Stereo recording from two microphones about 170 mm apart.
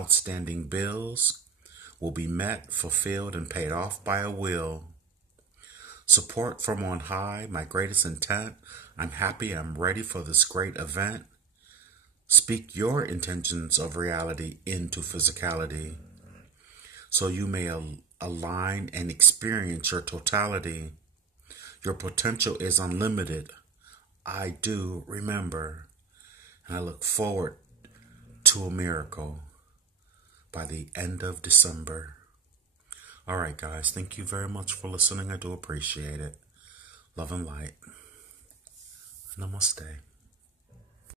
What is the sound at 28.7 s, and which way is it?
Speech, 15° right (ahead or behind).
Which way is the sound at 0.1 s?
10° right (ahead or behind).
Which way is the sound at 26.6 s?
15° right (ahead or behind).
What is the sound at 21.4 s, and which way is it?
Speech, 15° right (ahead or behind).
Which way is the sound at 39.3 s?
10° right (ahead or behind).